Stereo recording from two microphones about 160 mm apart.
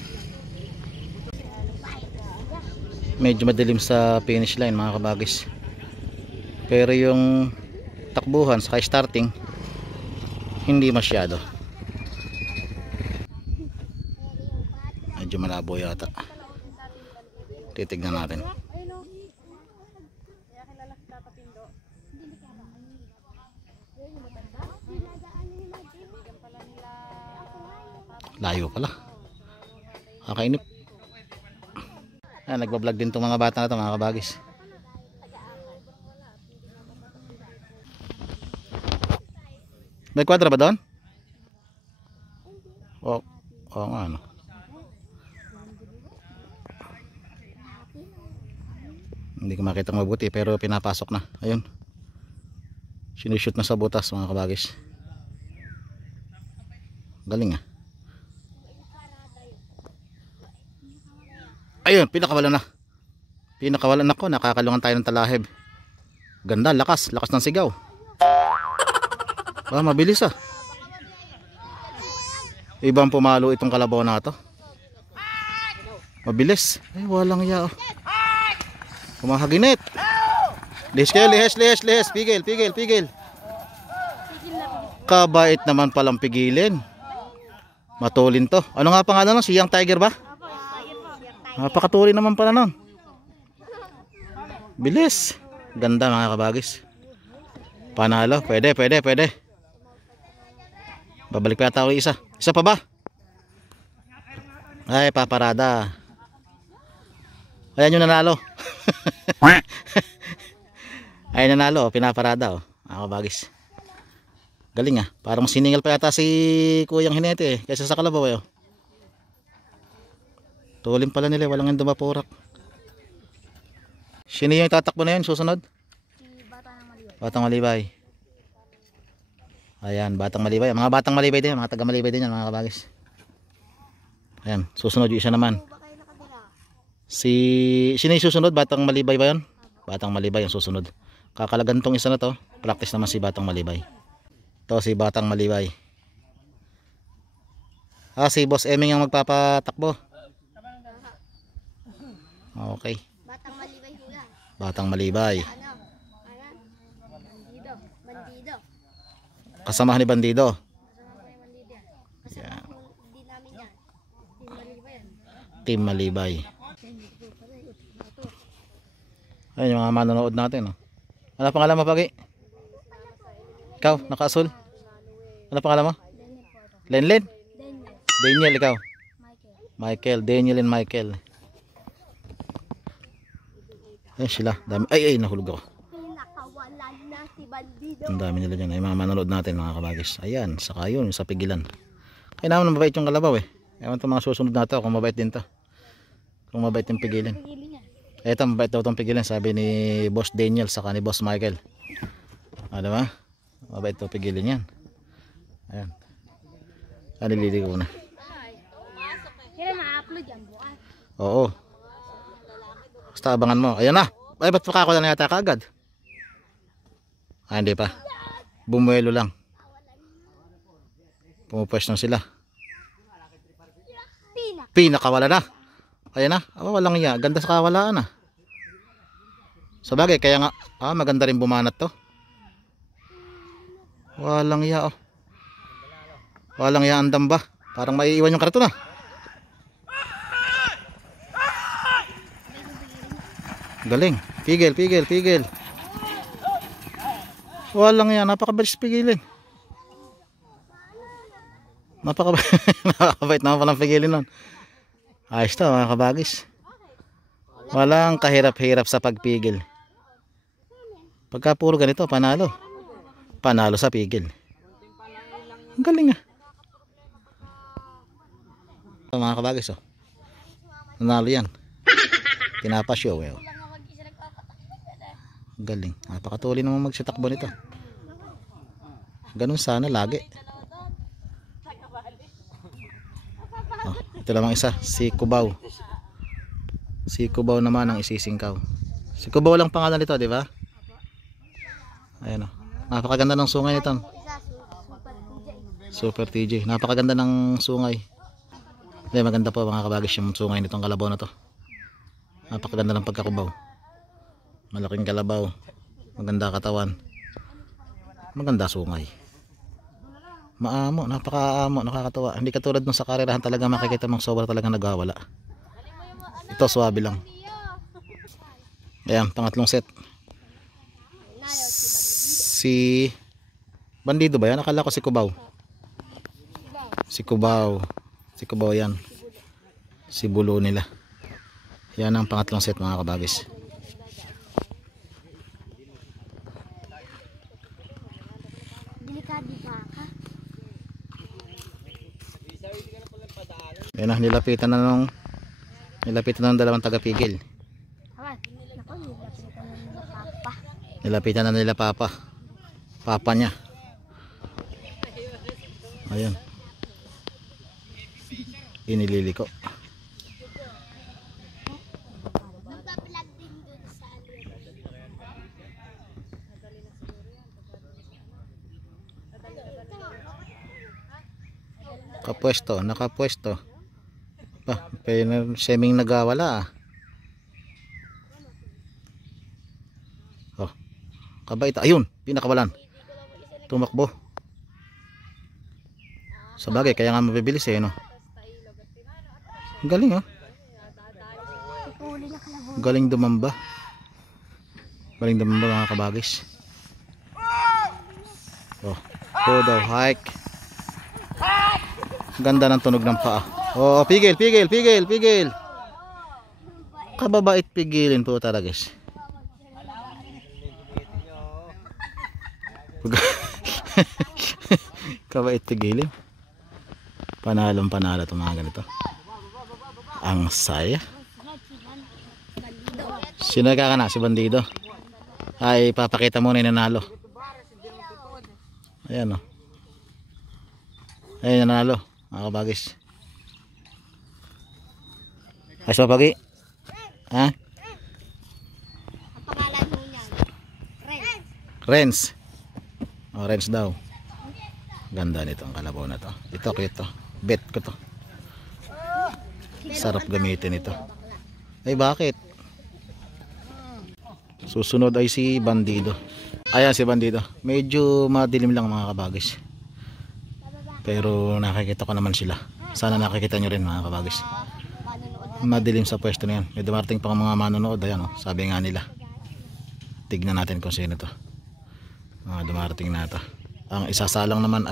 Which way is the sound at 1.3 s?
20° left (ahead or behind).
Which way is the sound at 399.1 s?
20° left (ahead or behind).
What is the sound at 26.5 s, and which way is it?
Vehicle, 20° left (ahead or behind).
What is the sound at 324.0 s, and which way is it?
Speech, 5° right (ahead or behind).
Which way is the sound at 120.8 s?
Centre (ahead or behind).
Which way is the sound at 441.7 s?
Centre (ahead or behind).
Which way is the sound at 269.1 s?
5° right (ahead or behind).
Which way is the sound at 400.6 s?
20° left (ahead or behind).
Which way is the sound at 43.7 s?
Centre (ahead or behind).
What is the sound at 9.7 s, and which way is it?
Vehicle, 20° right (ahead or behind).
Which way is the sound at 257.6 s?
5° left (ahead or behind).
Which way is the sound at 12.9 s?
75° right (ahead or behind).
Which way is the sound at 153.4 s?
25° right (ahead or behind).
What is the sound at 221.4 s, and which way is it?
Speech, centre (ahead or behind).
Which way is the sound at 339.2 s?
75° right (ahead or behind).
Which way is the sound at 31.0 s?
20° left (ahead or behind).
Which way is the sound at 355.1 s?
20° left (ahead or behind).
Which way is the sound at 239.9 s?
Centre (ahead or behind).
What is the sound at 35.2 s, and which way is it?
Vehicle, 20° left (ahead or behind).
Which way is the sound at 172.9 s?
15° right (ahead or behind).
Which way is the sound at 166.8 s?
60° right (ahead or behind).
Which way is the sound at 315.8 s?
5° right (ahead or behind).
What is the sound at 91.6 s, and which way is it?
A man's voice, 15° left (ahead or behind).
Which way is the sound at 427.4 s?
10° right (ahead or behind).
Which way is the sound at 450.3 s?
Centre (ahead or behind).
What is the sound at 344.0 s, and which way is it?
Speech, 10° right (ahead or behind).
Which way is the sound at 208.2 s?
20° left (ahead or behind).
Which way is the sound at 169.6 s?
15° right (ahead or behind).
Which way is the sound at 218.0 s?
20° left (ahead or behind).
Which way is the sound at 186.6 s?
20° left (ahead or behind).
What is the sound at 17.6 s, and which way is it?
Speech, centre (ahead or behind).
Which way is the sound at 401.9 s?
Centre (ahead or behind).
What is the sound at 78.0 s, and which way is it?
Run, centre (ahead or behind).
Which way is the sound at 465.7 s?
Centre (ahead or behind).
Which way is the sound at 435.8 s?
10° left (ahead or behind).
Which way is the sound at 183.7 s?
Centre (ahead or behind).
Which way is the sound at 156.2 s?
35° right (ahead or behind).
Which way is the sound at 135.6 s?
20° right (ahead or behind).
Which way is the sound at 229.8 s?
Centre (ahead or behind).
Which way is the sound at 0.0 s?
70° right (ahead or behind).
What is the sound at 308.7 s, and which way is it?
Speech, centre (ahead or behind).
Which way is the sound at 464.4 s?
25° right (ahead or behind).